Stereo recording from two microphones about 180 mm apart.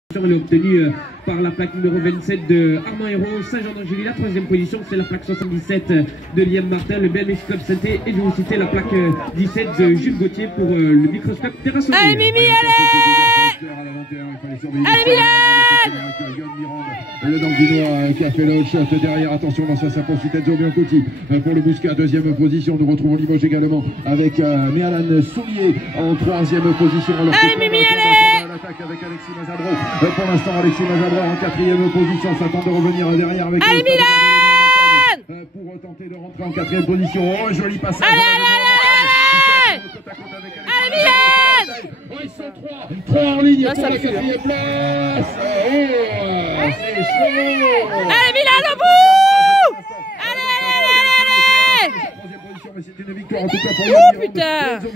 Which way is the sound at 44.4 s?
65° right (ahead or behind).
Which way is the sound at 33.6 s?
5° right (ahead or behind).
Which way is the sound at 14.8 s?
10° right (ahead or behind).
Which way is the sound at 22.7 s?
60° right (ahead or behind).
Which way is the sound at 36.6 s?
40° left (ahead or behind).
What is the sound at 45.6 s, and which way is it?
Speech, 70° right (ahead or behind).